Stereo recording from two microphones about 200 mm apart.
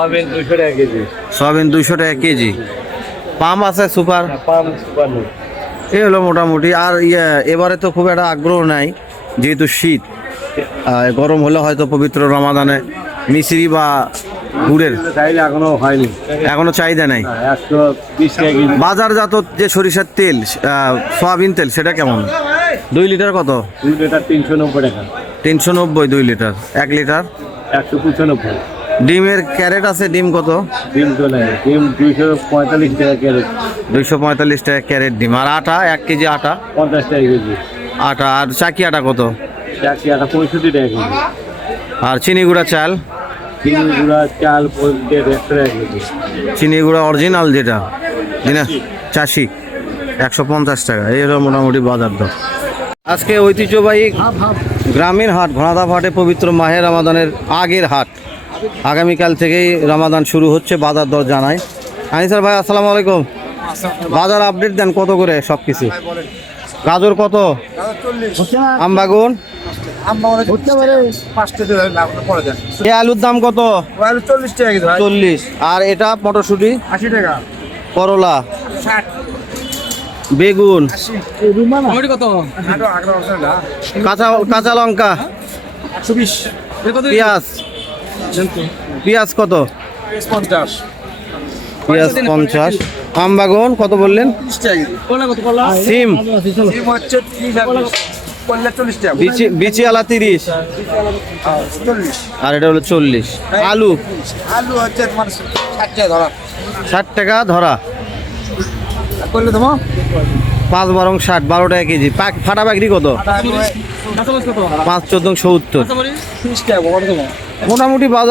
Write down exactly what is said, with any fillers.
Soybean দুইশো টাকা KG. Soybean দুইশো টাকা কেজি। পাম আছে সুপার? পাম সুপার নেই। এই হলো মোটামুটি। আর ইয়ে এবারে তো খুব একটা আগ্রহ নাই, যেহেতু শীত, গরম হলে হয়তো পবিত্র রমাদানে মিশ্রি বা গুড়ের চাহিদা এখনো হয়নি, এখনো চাহিদা নাই। বাজারজাত যে সরিষার তেল, সয়াবিন তেল, সেটা কেমন? দুই লিটার কত? দুই লিটার তিনশো নব্বই টাকা। তিনশো নব্বই দুই লিটার। এক লিটার একশো পঁচানব্বই। ডিমের ক্যারেট আছে, ডিম কত? ডিম তো নাই, ডিম দুইশো পঁয়তাল্লিশ টাকা ক্যারেট। দুইশো পঁয়তাল্লিশ টাকা ক্যারেট ডিম। আর আটা, এক কেজি আটা পঞ্চাশ টাকা কেজি আটা। আর চাকি আটা কত? চাকি আটা পঁয়ষট্টি টাকা কেজি। আর চিনি গুঁড়া চাল? চিনি গুঁড়া চাল একশো টাকা কেজি। চিনি গুঁড়া অরিজিনাল যেটা চাষি, একশো পঞ্চাশ টাকা। এই হলো মোটামুটি বাজার দর। আজকে ঐতিহ্যবাহী গ্রামীণ হাট ঘোড়াধাপ হাটে পবিত্র মাহে রমাদানের আগের হাট। আগামীকাল থেকেই রমাদান শুরু হচ্ছে। বাজার দর জানাই আনিসার ভাই। আসসালামু আলাইকুম। বাজার আপডেট দেন কত করে সব কিছু। গাজর কত? আমবাগুন আলুর দাম কত? চল্লিশ টাকা। চল্লিশ। আর এটা মটরশুঁটি আশি টাকা। করলা ষাট। বেগুন কত? কাঁচা কাঁচা লঙ্কা একশো বিশ। পেঁয়াজ পেঁয়াজ কত? পঞ্চাশ। পেঁয়াজ পঞ্চাশ। আমবাগুন কত বললেন? সিম বিচিয়ালা তিরিশ। আর এটা হলো চল্লিশ। আলু আলু হচ্ছে ষাট টাকা ধরা। পাঁচ বারং ষাট, বারো টাকা কেজি। ফাটা পাকড়ি কত? পাঁচ চোদ্দ সত্তর। মোটামুটি বাজার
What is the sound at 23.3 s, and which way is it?
Speech, 15° left (ahead or behind).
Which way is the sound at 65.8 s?
Centre (ahead or behind).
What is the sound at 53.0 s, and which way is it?
Speech, centre (ahead or behind).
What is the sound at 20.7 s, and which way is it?
A man's voice, 15° left (ahead or behind).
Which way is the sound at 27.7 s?
Centre (ahead or behind).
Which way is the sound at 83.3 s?
Centre (ahead or behind).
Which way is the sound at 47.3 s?
10° left (ahead or behind).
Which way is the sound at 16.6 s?
15° left (ahead or behind).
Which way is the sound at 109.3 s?
Centre (ahead or behind).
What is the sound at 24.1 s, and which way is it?
Speech, centre (ahead or behind).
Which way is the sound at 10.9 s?
20° left (ahead or behind).